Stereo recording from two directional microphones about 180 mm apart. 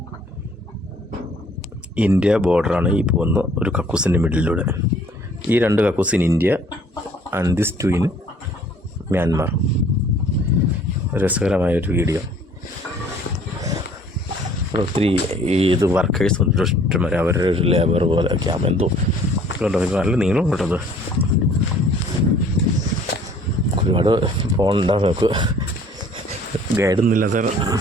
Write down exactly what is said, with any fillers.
India ബോർഡറാണ് ഈ പോകുന്ന ഒരു കക്കൂസിൻ്റെ മിഡിലൂടെ. ഈ രണ്ട് കക്കൂസ് in India and this to in Myanmar. രസകരമായൊരു video. ഒത്തിരി ഇത് വർക്കേഴ്സ് വന്നിട്ട് ഇഷ്ടംമാരെ അവരുടെ ഒരു ലേബർ പോലെ ഒക്കെ ആകുമ്പോൾ എന്തോ കേട്ടോ. നല്ല നീളം കേട്ടത്. ഒരുപാട് ഫോൺ ഉണ്ടാകും നമുക്ക്. ഗൈഡൊന്നും ഇല്ലാത്ത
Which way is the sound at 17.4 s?
30° right (ahead or behind).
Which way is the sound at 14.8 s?
25° right (ahead or behind).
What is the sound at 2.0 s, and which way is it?
Speech, 5° right (ahead or behind).